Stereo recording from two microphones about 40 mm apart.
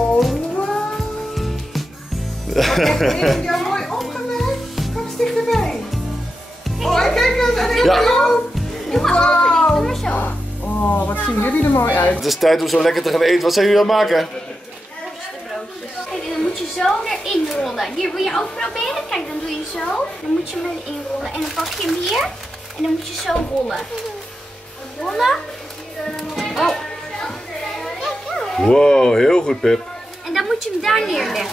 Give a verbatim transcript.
Oh, wow. Wat heb jij mooi opgemerkt? Kom eens dichterbij. Oh, kijk eens. En ik ja. Wauw. Oh, wat zien jullie er mooi uit. Het is tijd om zo lekker te gaan eten. Wat zijn jullie aan het maken? Kijk, dan moet je zo erin rollen. Hier, wil je ook proberen? Kijk, dan doe je zo. Dan moet je hem erin rollen. En dan pak je hem hier. En dan moet je zo rollen. Rollen. Oh. Wow, heel goed, Pip. En dan moet je hem daar neerleggen.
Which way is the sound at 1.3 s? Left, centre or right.
Centre.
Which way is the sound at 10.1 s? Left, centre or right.
Left.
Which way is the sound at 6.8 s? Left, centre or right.
Centre.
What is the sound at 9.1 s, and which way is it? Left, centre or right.
Music, left.